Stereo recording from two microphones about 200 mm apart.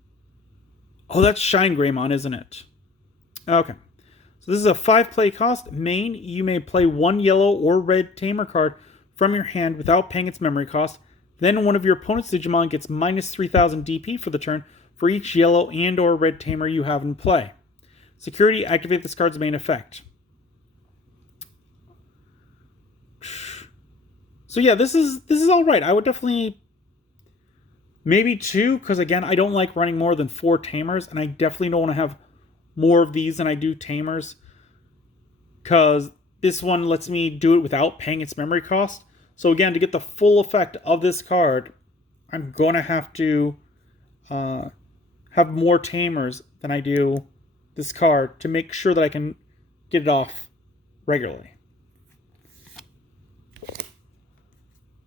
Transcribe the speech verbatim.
Oh, that's Shine Greymon, isn't it? Okay. So this is a five play cost. Main, you may play one yellow or red Tamer card from your hand without paying its memory cost. Then one of your opponent's Digimon gets minus three thousand D P for the turn for each yellow and or red Tamer you have in play. Security, activate this card's main effect. So yeah, this is this is all right. I would definitely... Maybe two, because again, I don't like running more than four Tamers, and I definitely don't want to have more of these than I do Tamers, because this one lets me do it without paying its memory cost. So again, to get the full effect of this card, I'm going to have to uh, have more Tamers than I do this card to make sure that I can get it off regularly.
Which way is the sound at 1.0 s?
30° left (ahead or behind).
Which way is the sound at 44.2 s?
35° left (ahead or behind).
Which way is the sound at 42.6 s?
75° left (ahead or behind).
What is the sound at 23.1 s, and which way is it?
Owl, 35° left (ahead or behind).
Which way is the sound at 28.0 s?
35° left (ahead or behind).